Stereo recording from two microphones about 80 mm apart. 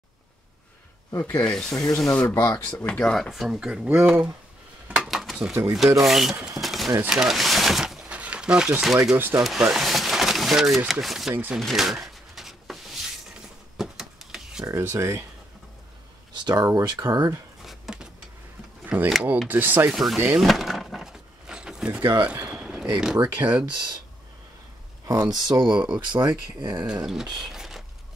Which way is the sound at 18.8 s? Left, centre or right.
Right.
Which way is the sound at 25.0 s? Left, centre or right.
Right.